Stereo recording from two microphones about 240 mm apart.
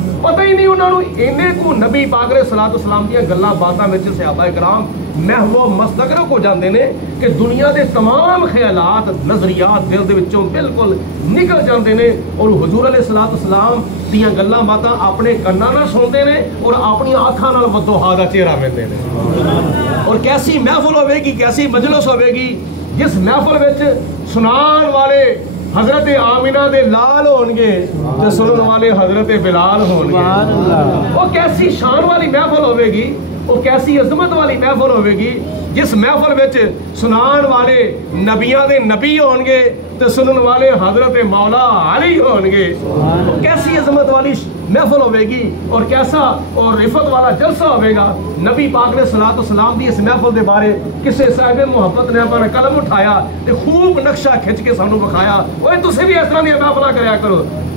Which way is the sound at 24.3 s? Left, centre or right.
Left.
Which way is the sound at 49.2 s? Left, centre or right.
Left.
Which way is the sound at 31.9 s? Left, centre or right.
Left.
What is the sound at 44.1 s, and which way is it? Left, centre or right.
A man's voice, left.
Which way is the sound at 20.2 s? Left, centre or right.
Left.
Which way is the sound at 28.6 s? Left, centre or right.
Left.